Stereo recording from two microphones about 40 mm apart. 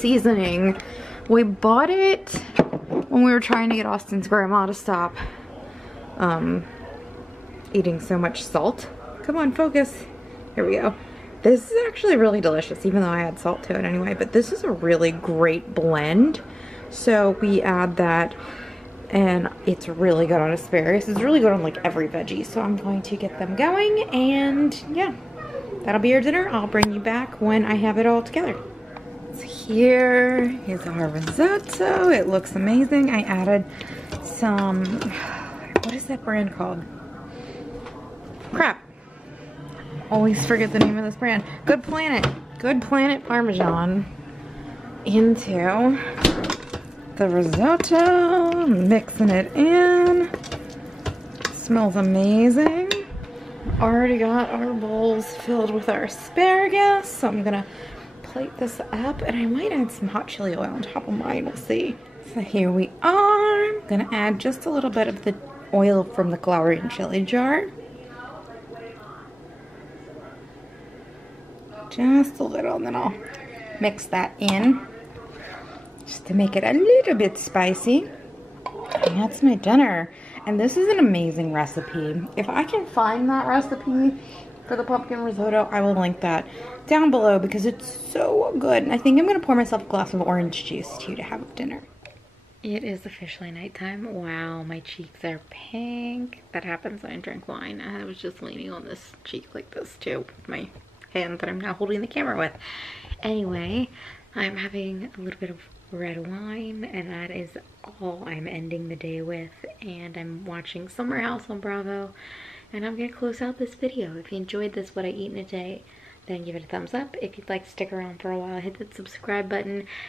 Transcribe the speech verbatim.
seasoning. We bought it when we were trying to get Austin's grandma to stop um, eating so much salt. Come on, focus. Here we go. This is actually really delicious, even though I add salt to it anyway, but this is a really great blend. So we add that, and it's really good on asparagus. It's really good on like every veggie. So I'm going to get them going, and yeah, that'll be our dinner. I'll bring you back when I have it all together. So here is our risotto. It looks amazing. I added some, what is that brand called? Crap. Always forget the name of this brand. Good Planet. Good Planet Parmesan into the risotto. Mixing it in. Smells amazing. Already got our bowls filled with our asparagus. So I'm gonna plate this up, and I might add some hot chili oil on top of mine. We'll see. So here we are. I'm gonna add just a little bit of the oil from the Galarian chili jar. Just a little, and then I'll mix that in just to make it a little bit spicy. And that's my dinner. And this is an amazing recipe. If I can find that recipe for the pumpkin risotto, I will link that down below because it's so good. And I think I'm going to pour myself a glass of orange juice too to have with dinner. It is officially nighttime. Wow, my cheeks are pink. That happens when I drink wine. I was just leaning on this cheek like this too with my hand that I'm now holding the camera with. Anyway, I'm having a little bit of red wine, and that is all I'm ending the day with. And I'm watching Summer House on Bravo, and I'm gonna close out this video. If you enjoyed this, what I eat in a day, then give it a thumbs up. If you'd like to stick around for a while, hit that subscribe button.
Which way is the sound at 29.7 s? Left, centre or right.
Centre.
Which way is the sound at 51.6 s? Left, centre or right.
Right.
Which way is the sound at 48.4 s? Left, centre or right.
Centre.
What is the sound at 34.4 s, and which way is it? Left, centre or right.
A woman's voice, right.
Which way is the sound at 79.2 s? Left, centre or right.
Left.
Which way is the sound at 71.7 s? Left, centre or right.
Centre.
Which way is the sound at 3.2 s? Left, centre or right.
Left.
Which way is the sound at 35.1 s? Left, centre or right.
Right.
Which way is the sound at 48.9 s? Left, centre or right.
Right.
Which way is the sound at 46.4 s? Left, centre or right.
Centre.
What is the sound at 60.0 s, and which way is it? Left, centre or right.
Speech, centre.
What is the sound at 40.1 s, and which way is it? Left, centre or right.
A woman's voice, right.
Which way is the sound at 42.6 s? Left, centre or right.
Right.